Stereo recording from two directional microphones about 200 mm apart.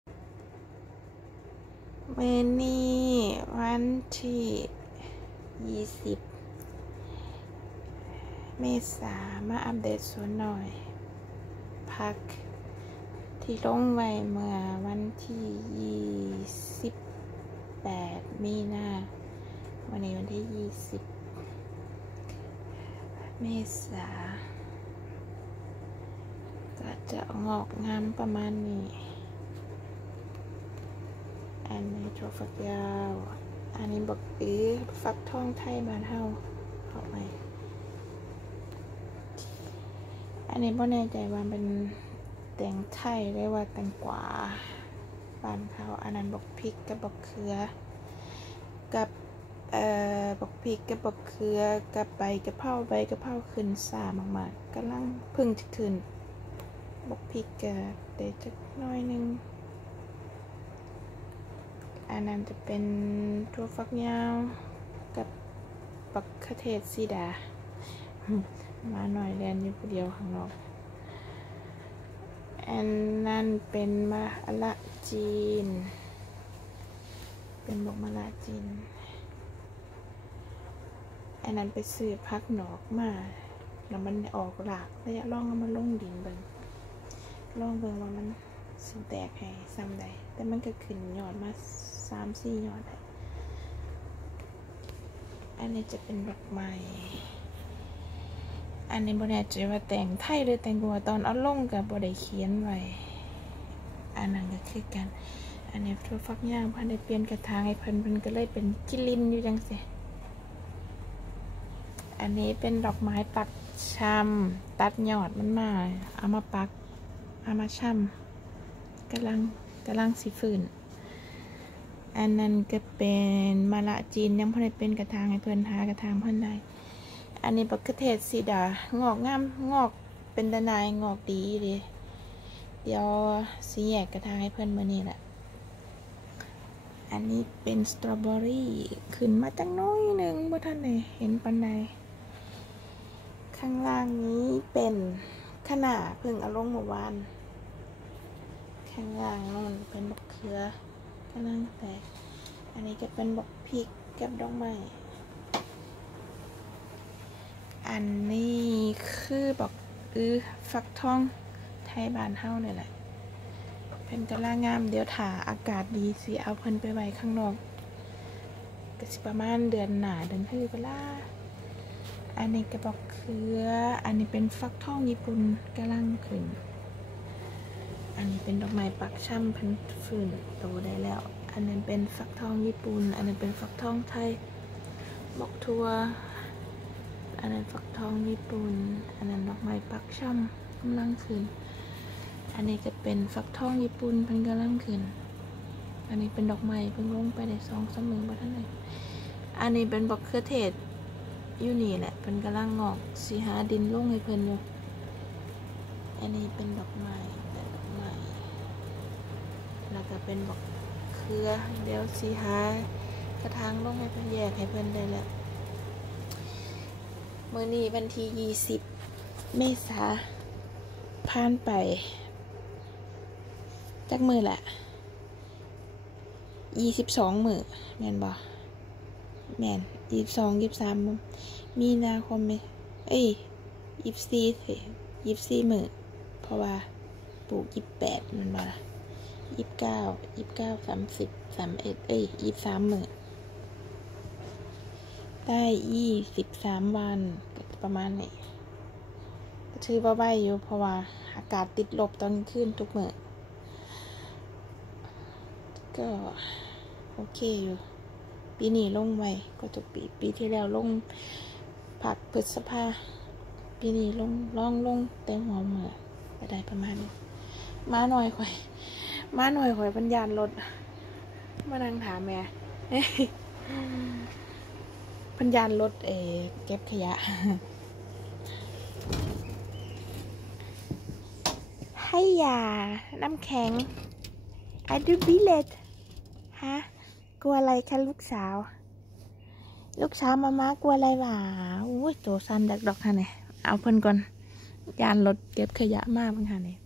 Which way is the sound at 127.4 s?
10° left (ahead or behind).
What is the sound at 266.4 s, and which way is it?
Speech, 25° left (ahead or behind).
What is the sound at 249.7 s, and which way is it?
Speech, 20° left (ahead or behind).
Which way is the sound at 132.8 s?
20° left (ahead or behind).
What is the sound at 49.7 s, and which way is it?
Speech, 5° left (ahead or behind).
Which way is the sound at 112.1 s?
10° left (ahead or behind).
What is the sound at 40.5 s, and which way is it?
Speech, 10° left (ahead or behind).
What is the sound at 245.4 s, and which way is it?
Speech, 30° left (ahead or behind).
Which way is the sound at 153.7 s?
15° left (ahead or behind).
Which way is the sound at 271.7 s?
10° left (ahead or behind).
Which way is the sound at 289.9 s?
20° left (ahead or behind).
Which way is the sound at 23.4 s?
5° left (ahead or behind).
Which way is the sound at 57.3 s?
5° left (ahead or behind).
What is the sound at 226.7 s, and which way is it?
A woman's voice, 25° left (ahead or behind).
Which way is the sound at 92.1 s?
15° left (ahead or behind).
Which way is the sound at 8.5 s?
5° left (ahead or behind).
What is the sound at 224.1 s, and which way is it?
A woman's voice, 25° left (ahead or behind).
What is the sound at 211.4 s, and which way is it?
Speech, 15° left (ahead or behind).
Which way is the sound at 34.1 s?
10° left (ahead or behind).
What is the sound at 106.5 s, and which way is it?
A woman's voice, 5° left (ahead or behind).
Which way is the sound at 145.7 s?
15° left (ahead or behind).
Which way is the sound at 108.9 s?
10° left (ahead or behind).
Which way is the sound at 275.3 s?
20° left (ahead or behind).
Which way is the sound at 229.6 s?
30° left (ahead or behind).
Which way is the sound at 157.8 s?
Centre (ahead or behind).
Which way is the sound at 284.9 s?
10° left (ahead or behind).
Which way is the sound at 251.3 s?
20° left (ahead or behind).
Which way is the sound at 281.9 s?
15° left (ahead or behind).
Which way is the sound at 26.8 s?
5° left (ahead or behind).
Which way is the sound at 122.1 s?
10° right (ahead or behind).